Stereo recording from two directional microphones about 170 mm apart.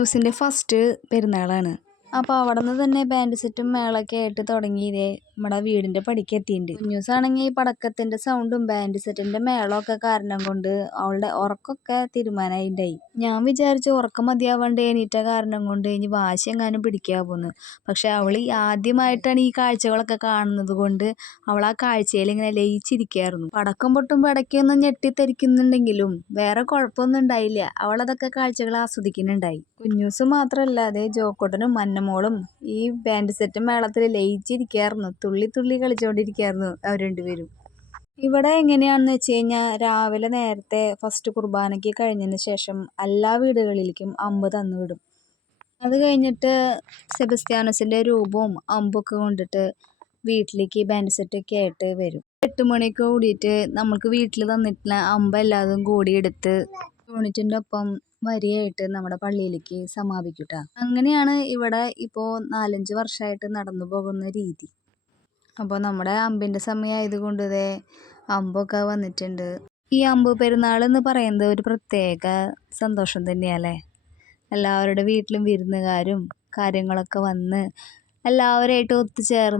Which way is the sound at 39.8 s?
35° left (ahead or behind).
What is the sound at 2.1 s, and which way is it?
A woman's voice, 25° left (ahead or behind).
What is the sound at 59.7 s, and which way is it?
Speech, 30° left (ahead or behind).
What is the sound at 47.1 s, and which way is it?
Speech, 55° left (ahead or behind).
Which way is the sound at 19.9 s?
45° left (ahead or behind).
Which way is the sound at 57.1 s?
30° left (ahead or behind).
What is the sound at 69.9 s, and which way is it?
Speech, 50° left (ahead or behind).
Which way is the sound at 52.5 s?
45° left (ahead or behind).